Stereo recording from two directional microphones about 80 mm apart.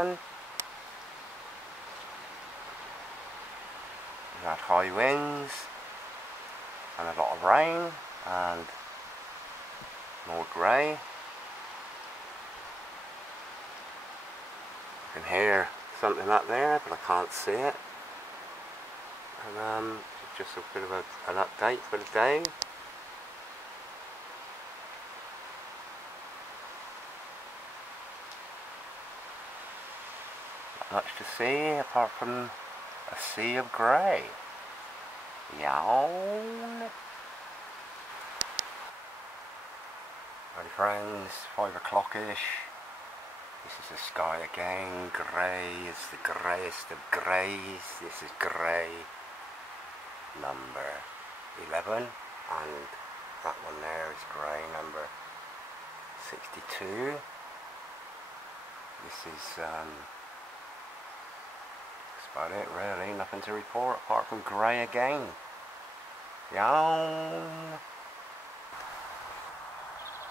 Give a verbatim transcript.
We had high winds and a lot of rain and more grey. I can hear something up there, but I can't see it. And um, just a bit of a, an update for the day. Not much to see apart from a sea of grey. Yawn. Righty friends, five o'clock-ish. This is the sky again, grey is the greyest of greys. This is grey number eleven, and that one there is grey number sixty-two. This is, um, that's about it really, nothing to report apart from grey again. Yawn.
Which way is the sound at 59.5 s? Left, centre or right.
Centre.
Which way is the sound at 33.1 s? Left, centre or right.
Right.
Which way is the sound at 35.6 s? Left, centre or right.
Centre.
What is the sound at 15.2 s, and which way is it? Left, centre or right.
Speech, centre.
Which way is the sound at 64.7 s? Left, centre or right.
Centre.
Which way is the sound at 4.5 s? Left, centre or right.
Centre.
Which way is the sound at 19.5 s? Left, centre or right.
Centre.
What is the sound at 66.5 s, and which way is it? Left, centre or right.
Speech, centre.